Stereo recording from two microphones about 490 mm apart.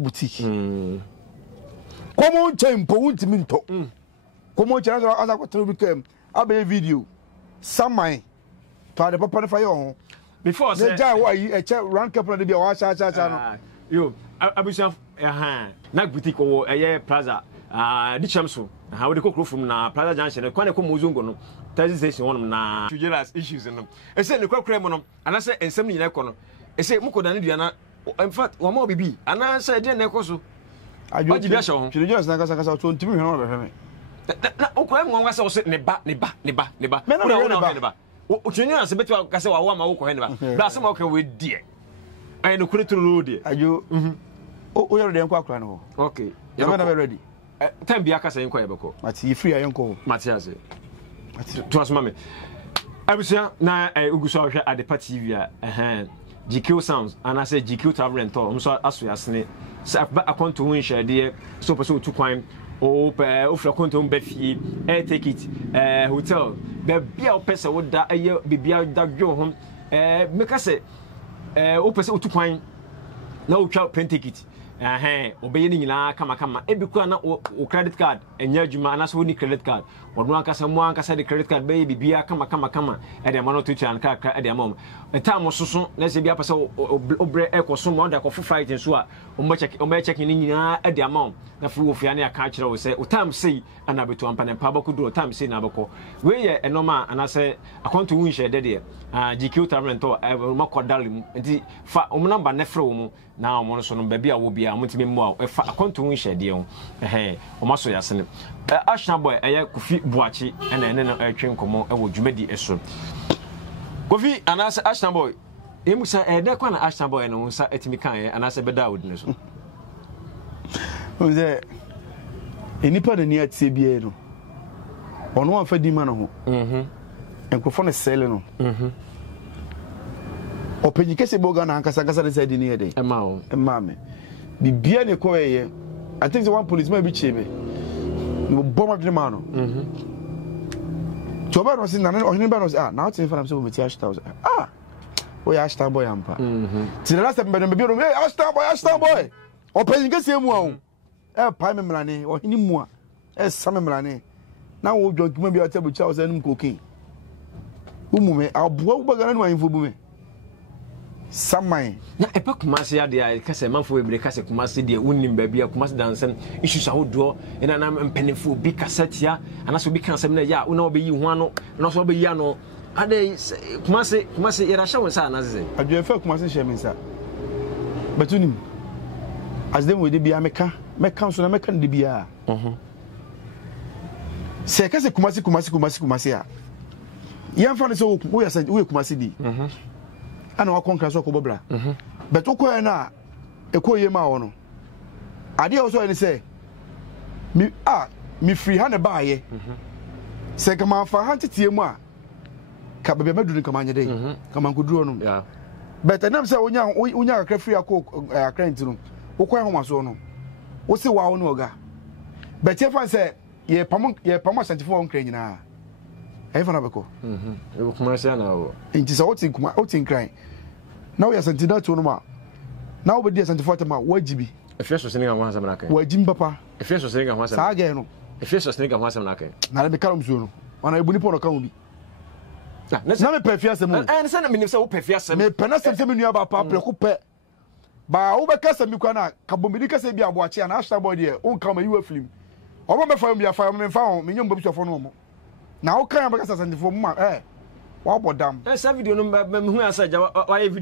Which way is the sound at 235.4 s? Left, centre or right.
Left.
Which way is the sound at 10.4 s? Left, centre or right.
Right.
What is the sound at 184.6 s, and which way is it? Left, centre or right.
Speech, left.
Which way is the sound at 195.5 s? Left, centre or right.
Left.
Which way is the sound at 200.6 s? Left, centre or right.
Left.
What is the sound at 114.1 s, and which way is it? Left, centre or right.
Speech, right.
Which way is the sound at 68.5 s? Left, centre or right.
Right.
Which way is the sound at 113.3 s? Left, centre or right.
Left.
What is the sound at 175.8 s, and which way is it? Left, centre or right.
Speech, left.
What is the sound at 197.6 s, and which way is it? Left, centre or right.
Speech, left.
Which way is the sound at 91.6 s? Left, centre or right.
Right.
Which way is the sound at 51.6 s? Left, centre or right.
Right.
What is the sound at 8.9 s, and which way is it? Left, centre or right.
A man's voice, left.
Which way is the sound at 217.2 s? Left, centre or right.
Right.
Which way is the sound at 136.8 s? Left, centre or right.
Left.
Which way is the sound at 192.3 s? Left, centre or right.
Left.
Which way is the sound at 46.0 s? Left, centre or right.
Right.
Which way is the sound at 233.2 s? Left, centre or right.
Left.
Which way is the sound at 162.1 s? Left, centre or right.
Right.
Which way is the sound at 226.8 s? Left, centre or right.
Right.